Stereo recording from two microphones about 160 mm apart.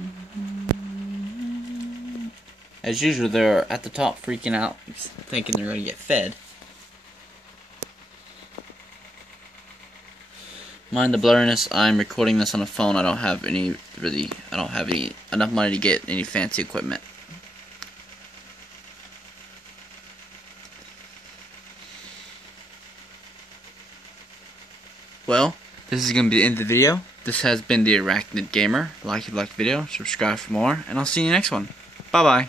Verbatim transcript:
As usual, they're at the top freaking out, thinking they're going to get fed. Mind the blurriness. I'm recording this on a phone. I don't have any really. I don't have any enough money to get any fancy equipment. Well, this is going to be the end of the video. This has been the Arachnid Gamer. Like if you liked the video, subscribe for more, and I'll see you in the next one. Bye bye.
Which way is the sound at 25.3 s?
5° left (ahead or behind).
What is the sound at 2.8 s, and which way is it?
Speech, centre (ahead or behind).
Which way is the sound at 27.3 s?
5° left (ahead or behind).